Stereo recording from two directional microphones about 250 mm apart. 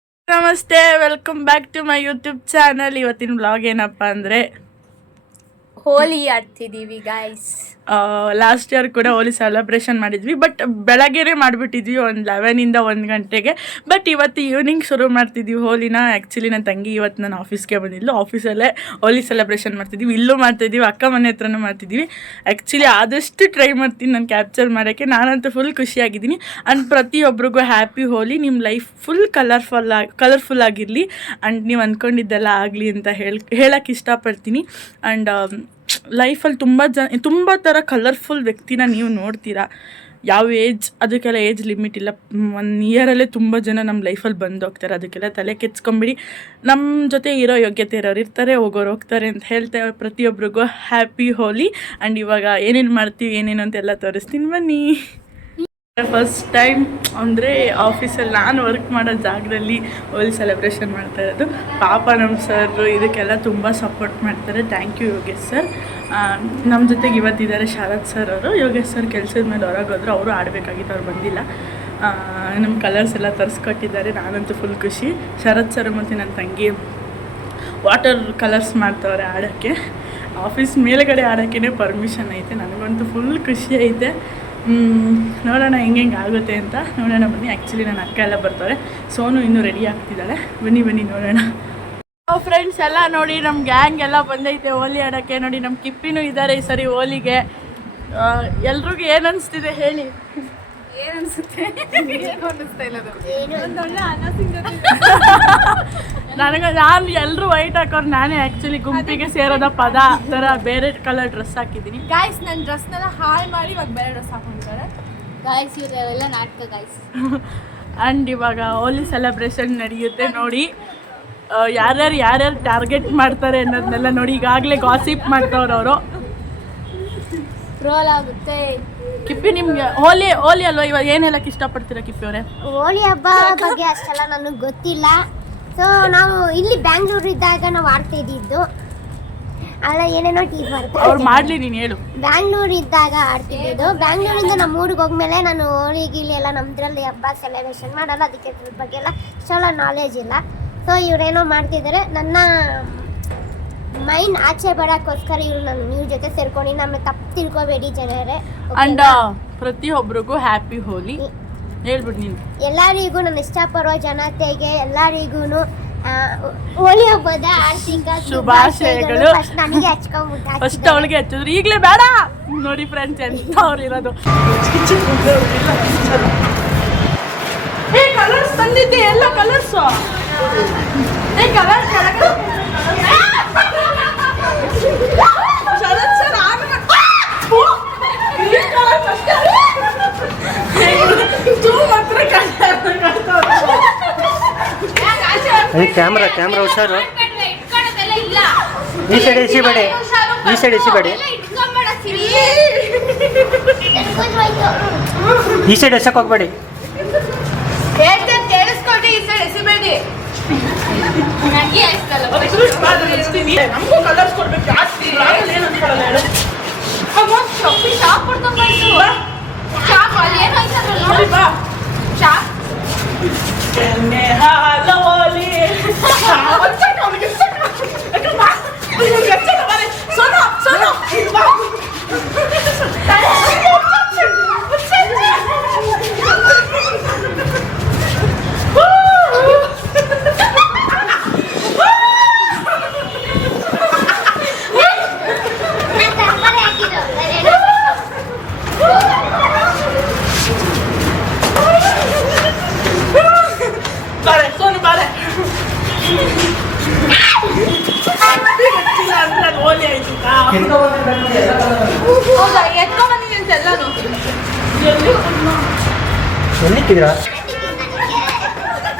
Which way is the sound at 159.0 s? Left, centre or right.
Centre.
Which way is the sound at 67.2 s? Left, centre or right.
Centre.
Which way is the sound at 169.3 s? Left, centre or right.
Centre.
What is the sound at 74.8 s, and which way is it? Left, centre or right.
A woman's voice, centre.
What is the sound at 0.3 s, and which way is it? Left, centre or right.
Speech, centre.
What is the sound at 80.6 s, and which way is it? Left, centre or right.
A woman's voice, centre.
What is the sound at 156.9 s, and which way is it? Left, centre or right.
A woman's voice, centre.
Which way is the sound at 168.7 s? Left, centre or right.
Centre.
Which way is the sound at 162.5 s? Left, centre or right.
Centre.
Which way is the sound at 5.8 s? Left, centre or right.
Centre.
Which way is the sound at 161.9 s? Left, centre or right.
Centre.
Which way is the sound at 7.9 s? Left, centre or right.
Centre.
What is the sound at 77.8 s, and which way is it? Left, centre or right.
A woman's voice, centre.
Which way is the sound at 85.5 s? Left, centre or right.
Centre.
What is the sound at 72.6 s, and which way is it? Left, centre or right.
A woman's voice, centre.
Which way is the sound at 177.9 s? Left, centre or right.
Centre.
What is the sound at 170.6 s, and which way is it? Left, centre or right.
A woman's voice, centre.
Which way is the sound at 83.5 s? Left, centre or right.
Centre.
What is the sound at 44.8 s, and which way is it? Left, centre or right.
A woman's voice, centre.